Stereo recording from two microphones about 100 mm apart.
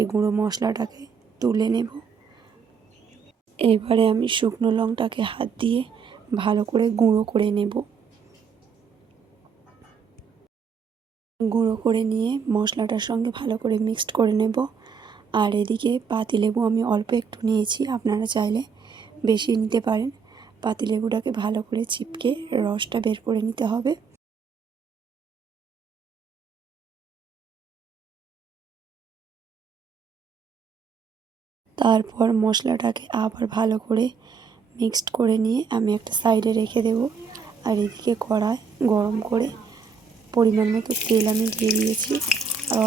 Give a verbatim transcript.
গুঁড়ো মশলাটাকে তুলে নেব। এবারে আমি শুকনো লঙ্কাটাকে হাত দিয়ে ভালো করে গুঁড়ো করে নেব। গুঁড়ো করে নিয়ে মশলাটার সঙ্গে ভালো করে মিক্সড করে নেব। আর এদিকে পাতিলেবু আমি অল্প একটু নিয়েছি, আপনারা চাইলে বেশি নিতে পারেন। পাতিলেবুটাকে ভালো করে চিপকে রসটা বের করে নিতে হবে। তারপর মশলাটাকে আবার ভালো করে মিক্সড করে নিয়ে আমি একটা সাইডে রেখে দেব। আর এদিকে কড়াই গরম করে পরিমাণ মতো তেল আমি দিয়ে দিয়েছি। আর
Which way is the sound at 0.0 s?
30° right (ahead or behind).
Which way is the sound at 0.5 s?
40° right (ahead or behind).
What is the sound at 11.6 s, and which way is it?
A woman's voice, 45° right (ahead or behind).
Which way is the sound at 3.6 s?
70° right (ahead or behind).